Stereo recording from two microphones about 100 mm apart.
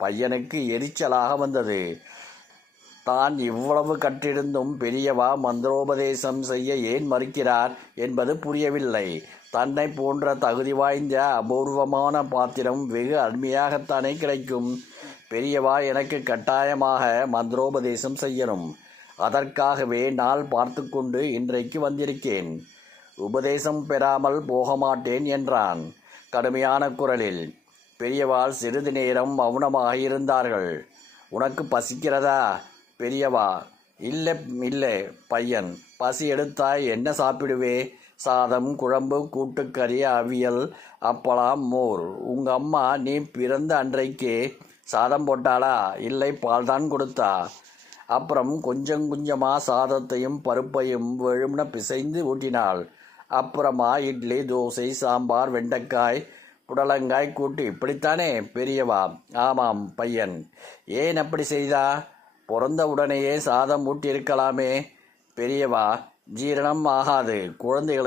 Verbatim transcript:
பையனுக்கு எரிச்சலாக வந்தது. தான் இவ்வளவு கற்றிருந்தும் பெரியவா மந்திரோபதேசம் செய்ய ஏன் மறுக்கிறார் என்பது புரியவில்லை. தன்னை போன்ற தகுதி வாய்ந்த அபூர்வமான பாத்திரம் வெகு அருமையாகத்தானே கிடைக்கும். பெரியவா எனக்கு கட்டாயமாக மந்திரோபதேசம் செய்யணும். அதற்காகவே நாள் பார்த்து கொண்டு இன்றைக்கு வந்திருக்கேன். உபதேசம் பெறாமல் போக மாட்டேன் என்றான் கடுமையான குரலில். பெரியவாள் சிறிது நேரம் மௌனமாக இருந்தார்கள். உனக்கு பசிக்கிறதா? பெரியவா: இல்லை இல்லை. பையன்: பசி எடுத்தாய் என்ன சாப்பிடுவே? சாதம், குழம்பு, கூட்டுக்கறி, அவியல், அப்பளம், மோர். உங்கள் அம்மா நீ பிறந்த அன்றைக்கே சாதம் போட்டாளா? இல்லை, பால்தான் கொடுத்தா. அப்புறம் கொஞ்சம் கொஞ்சமாக சாதத்தையும் பருப்பையும் வெறும்ன பிசைந்து ஊட்டினாள். அப்புறமா இட்லி, தோசை, சாம்பார், வெண்டைக்காய், புடலங்காய் கூட்டு. இப்படித்தானே? பெரியவா: ஆமாம். பையன்: ஏன் அப்படி செய்தா? பிறந்த உடனேயே சாதம் ஊட்டியிருக்கலாமே. பெரியவா: ஜீரணம் ஆகாது. குழந்தைகளுக்கு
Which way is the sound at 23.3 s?
30° right (ahead or behind).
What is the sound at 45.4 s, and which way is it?
Speech, 20° right (ahead or behind).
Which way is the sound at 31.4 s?
35° right (ahead or behind).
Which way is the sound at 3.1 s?
25° right (ahead or behind).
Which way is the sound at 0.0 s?
35° right (ahead or behind).